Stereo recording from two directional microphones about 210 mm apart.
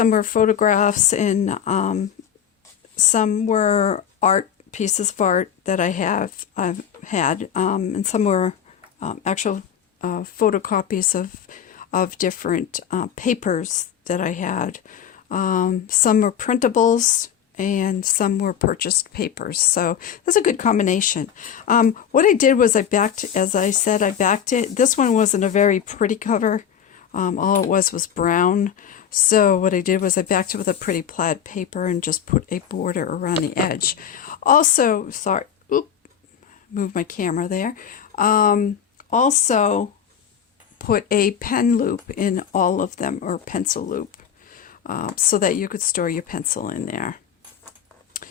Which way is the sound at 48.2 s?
40° left (ahead or behind).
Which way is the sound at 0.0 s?
40° left (ahead or behind).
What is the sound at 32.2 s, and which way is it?
Speech, 40° left (ahead or behind).